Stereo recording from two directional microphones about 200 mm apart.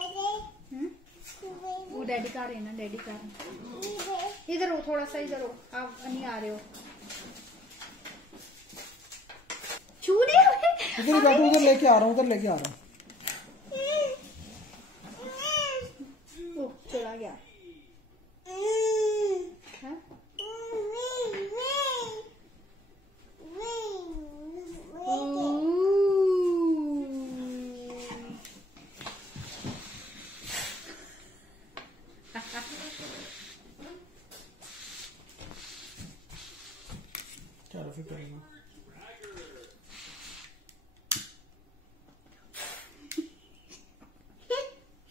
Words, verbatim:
वो डैडी का रहे ना, डैडी का इधर हो, थोड़ा सा इधर हो, आप नहीं आ रहे हो। छूने इधर बैठो, उधर लेके आ रहा हूँ, उधर लेके आ रहा हूँ। चला गया। क्या रफी करेगा?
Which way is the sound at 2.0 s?
Centre (ahead or behind).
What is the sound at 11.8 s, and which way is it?
A woman's voice, 35° left (ahead or behind).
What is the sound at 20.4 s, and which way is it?
Baby cry, 15° left (ahead or behind).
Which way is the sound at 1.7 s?
20° left (ahead or behind).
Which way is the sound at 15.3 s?
20° left (ahead or behind).